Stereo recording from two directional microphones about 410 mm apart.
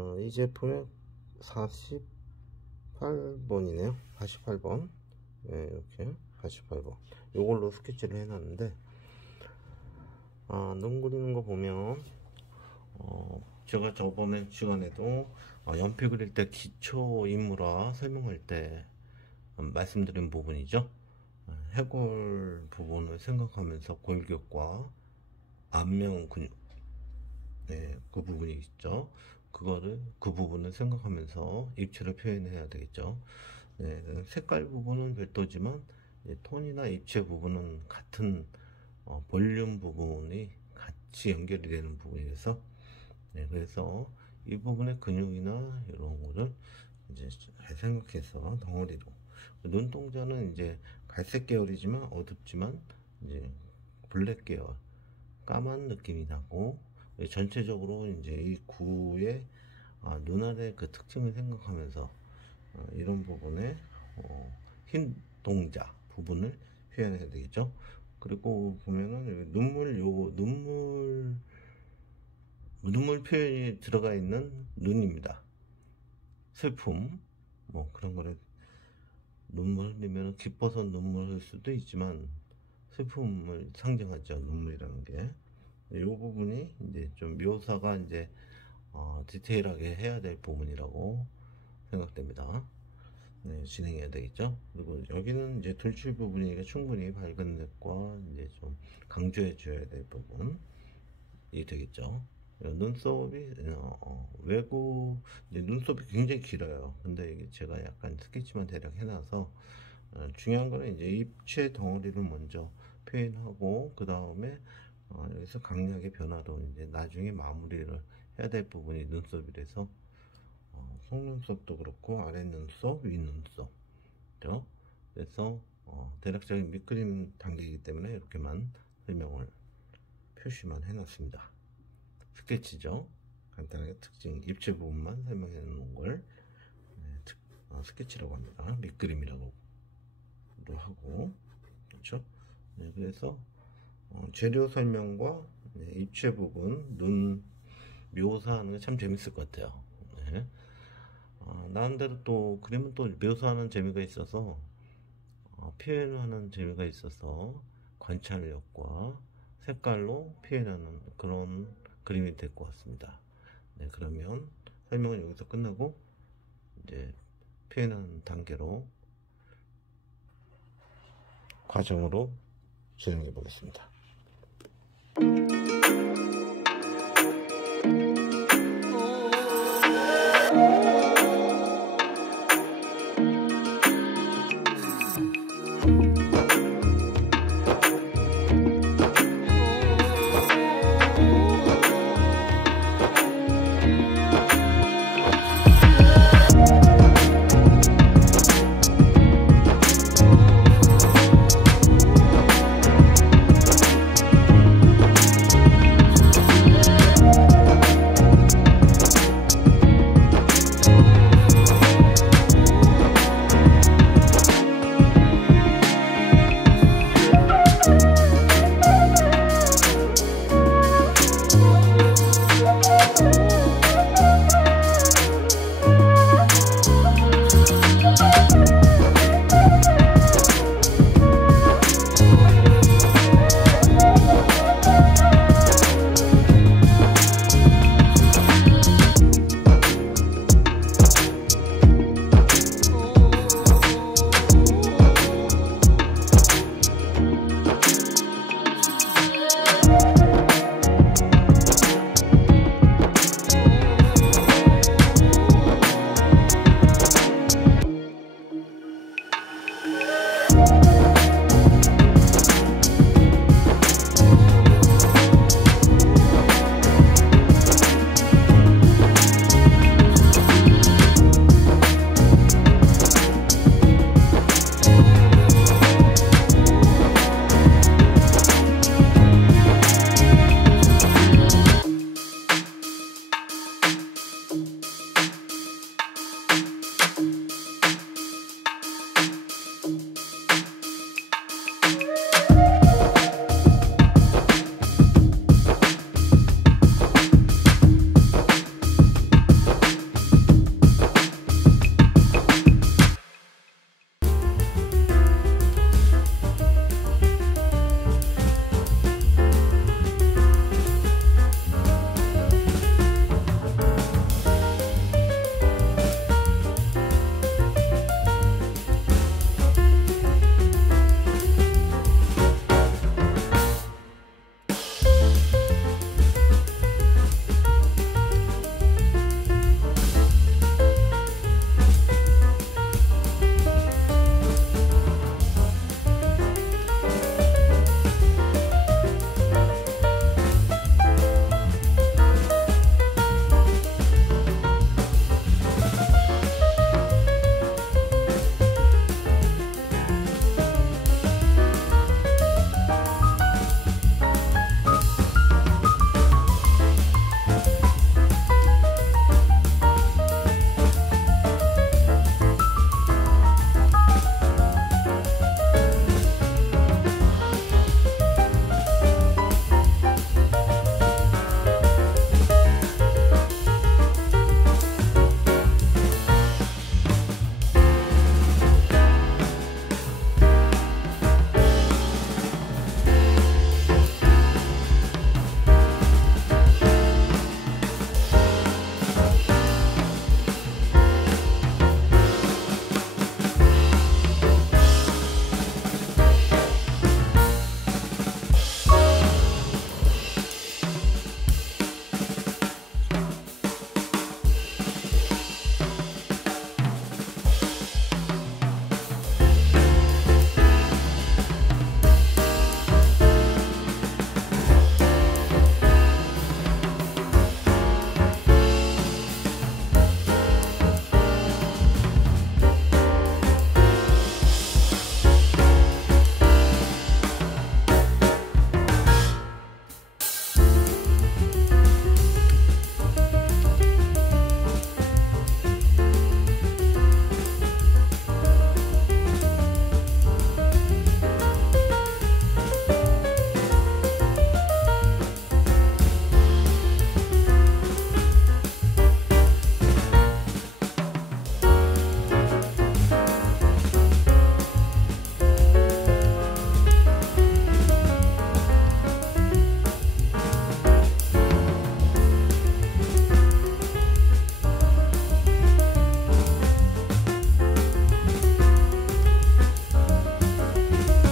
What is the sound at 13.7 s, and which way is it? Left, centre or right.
Speech, right.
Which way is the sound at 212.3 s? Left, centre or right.
Centre.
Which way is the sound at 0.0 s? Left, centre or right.
Centre.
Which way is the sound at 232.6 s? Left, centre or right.
Centre.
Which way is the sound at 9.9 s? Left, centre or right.
Centre.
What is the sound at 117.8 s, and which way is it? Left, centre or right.
Speech, right.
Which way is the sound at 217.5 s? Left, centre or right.
Centre.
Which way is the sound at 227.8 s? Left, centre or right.
Centre.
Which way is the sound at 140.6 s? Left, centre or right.
Right.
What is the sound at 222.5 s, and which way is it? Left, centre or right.
Music, centre.